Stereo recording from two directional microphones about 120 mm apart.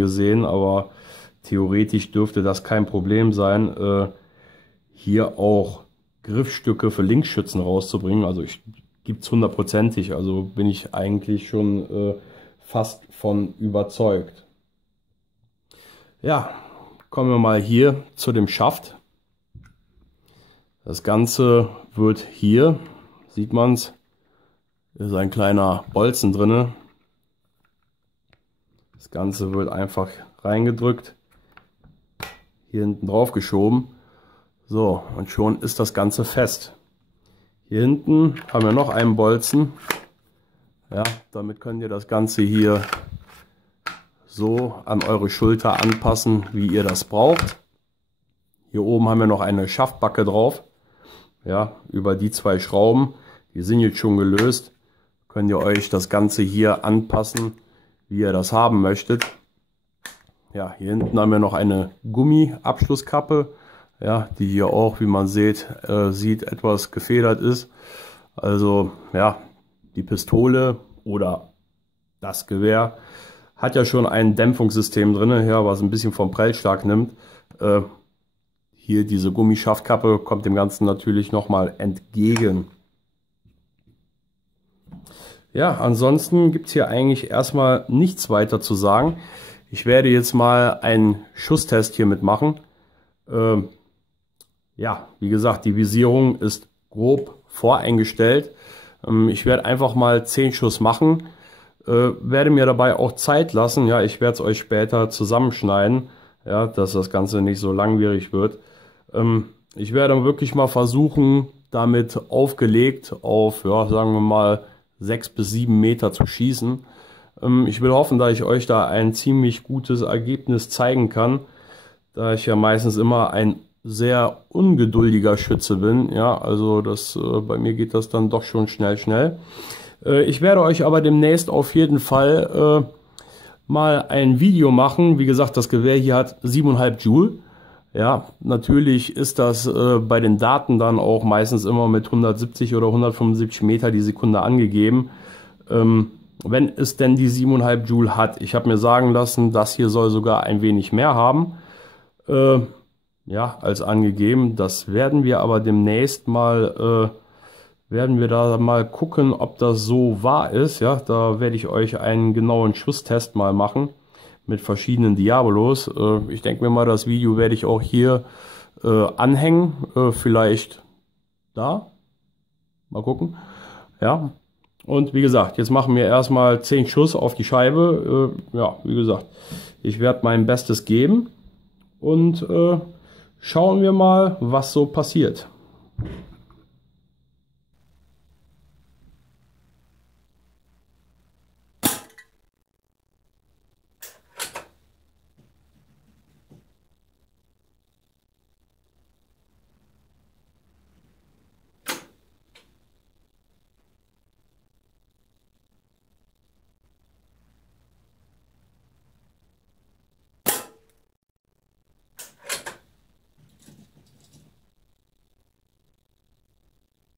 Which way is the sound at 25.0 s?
40° left (ahead or behind).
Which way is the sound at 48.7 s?
35° left (ahead or behind).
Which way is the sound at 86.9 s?
35° left (ahead or behind).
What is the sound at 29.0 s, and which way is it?
Speech, 40° left (ahead or behind).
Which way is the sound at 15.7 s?
50° left (ahead or behind).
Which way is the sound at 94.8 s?
35° left (ahead or behind).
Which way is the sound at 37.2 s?
40° left (ahead or behind).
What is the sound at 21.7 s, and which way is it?
Speech, 55° left (ahead or behind).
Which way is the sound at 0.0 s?
40° left (ahead or behind).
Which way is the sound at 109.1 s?
45° left (ahead or behind).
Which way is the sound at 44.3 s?
30° left (ahead or behind).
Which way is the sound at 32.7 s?
40° left (ahead or behind).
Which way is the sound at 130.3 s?
40° left (ahead or behind).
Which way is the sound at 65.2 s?
25° left (ahead or behind).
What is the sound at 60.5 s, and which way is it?
Speech, 30° left (ahead or behind).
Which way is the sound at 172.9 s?
40° left (ahead or behind).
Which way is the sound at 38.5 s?
35° left (ahead or behind).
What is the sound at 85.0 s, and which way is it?
Speech, 40° left (ahead or behind).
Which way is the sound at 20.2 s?
55° left (ahead or behind).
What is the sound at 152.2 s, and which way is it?
Speech, 40° left (ahead or behind).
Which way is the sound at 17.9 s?
60° left (ahead or behind).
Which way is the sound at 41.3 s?
30° left (ahead or behind).